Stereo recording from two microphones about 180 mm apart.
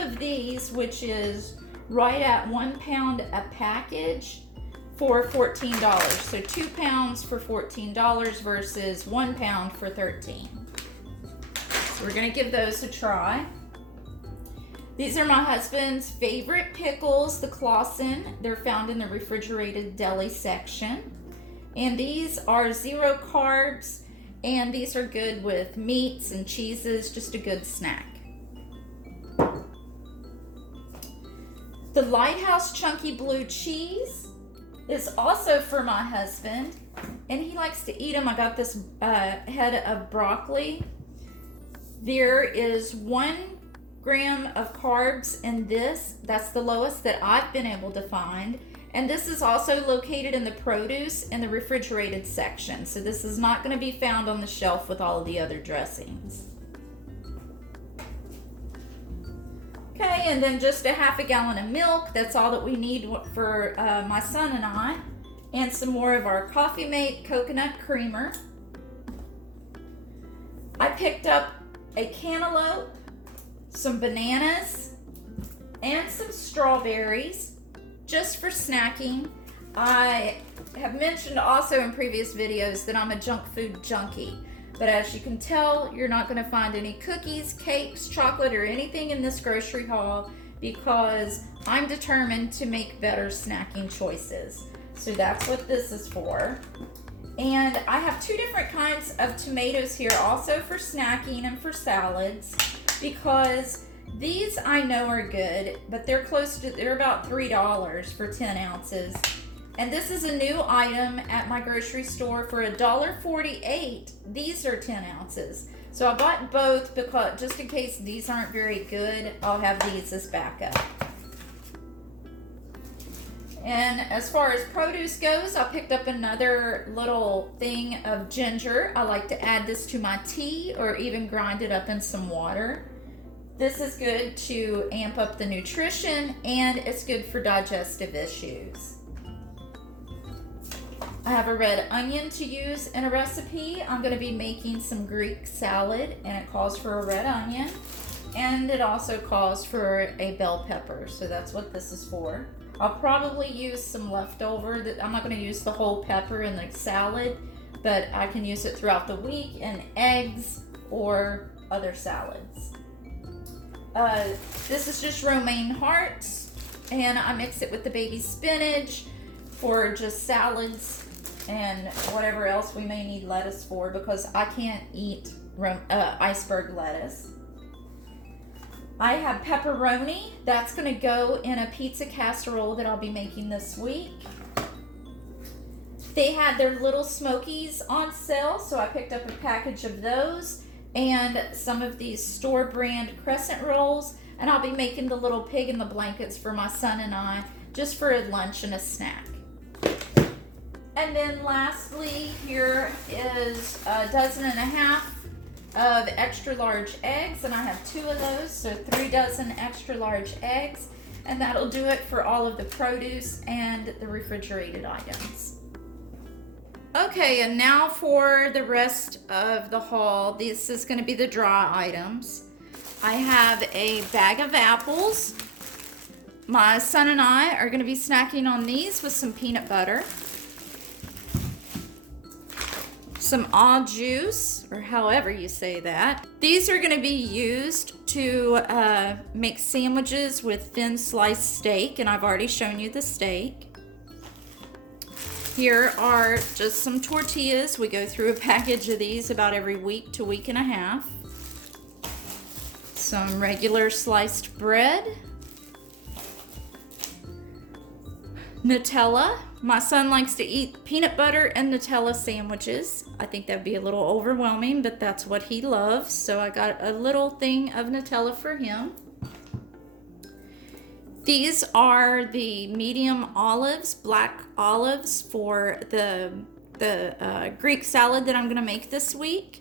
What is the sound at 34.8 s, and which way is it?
A woman's voice, 40° left (ahead or behind).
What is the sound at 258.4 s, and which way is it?
A woman's voice, 55° right (ahead or behind).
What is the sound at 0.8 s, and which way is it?
A woman's voice, 40° left (ahead or behind).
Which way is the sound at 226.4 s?
45° right (ahead or behind).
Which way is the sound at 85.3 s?
50° left (ahead or behind).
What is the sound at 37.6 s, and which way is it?
A woman's voice, 40° left (ahead or behind).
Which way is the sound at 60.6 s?
40° left (ahead or behind).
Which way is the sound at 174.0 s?
40° left (ahead or behind).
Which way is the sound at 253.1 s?
55° right (ahead or behind).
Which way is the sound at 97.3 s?
45° left (ahead or behind).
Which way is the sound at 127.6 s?
45° left (ahead or behind).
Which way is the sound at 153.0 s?
40° left (ahead or behind).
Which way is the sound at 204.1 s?
35° left (ahead or behind).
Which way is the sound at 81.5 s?
45° left (ahead or behind).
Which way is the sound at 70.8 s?
40° left (ahead or behind).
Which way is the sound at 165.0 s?
40° left (ahead or behind).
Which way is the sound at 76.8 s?
40° left (ahead or behind).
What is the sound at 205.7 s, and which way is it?
A woman's voice, 50° left (ahead or behind).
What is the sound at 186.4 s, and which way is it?
A woman's voice, 40° left (ahead or behind).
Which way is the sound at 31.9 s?
40° left (ahead or behind).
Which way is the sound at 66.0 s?
45° left (ahead or behind).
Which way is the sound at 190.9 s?
40° left (ahead or behind).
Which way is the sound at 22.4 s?
40° left (ahead or behind).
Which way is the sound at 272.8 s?
45° right (ahead or behind).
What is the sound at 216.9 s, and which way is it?
A woman's voice, 50° right (ahead or behind).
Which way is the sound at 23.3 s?
40° left (ahead or behind).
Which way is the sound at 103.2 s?
45° left (ahead or behind).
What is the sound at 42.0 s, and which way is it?
A woman's voice, 40° left (ahead or behind).